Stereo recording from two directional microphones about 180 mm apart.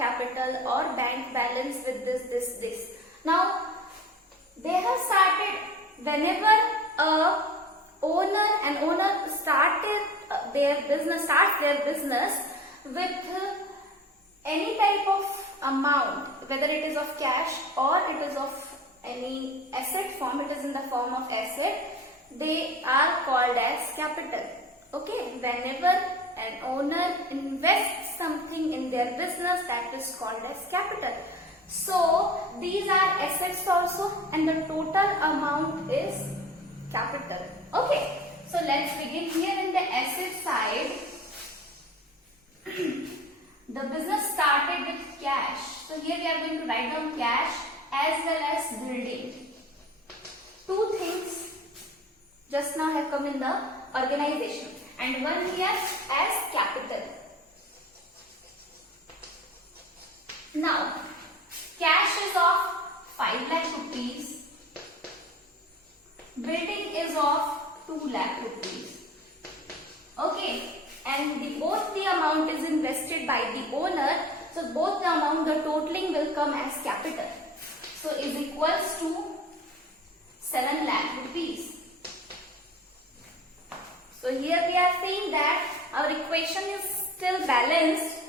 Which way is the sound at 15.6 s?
15° right (ahead or behind).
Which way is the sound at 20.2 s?
15° right (ahead or behind).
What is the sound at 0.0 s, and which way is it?
A woman's voice, 15° right (ahead or behind).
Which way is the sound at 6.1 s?
10° right (ahead or behind).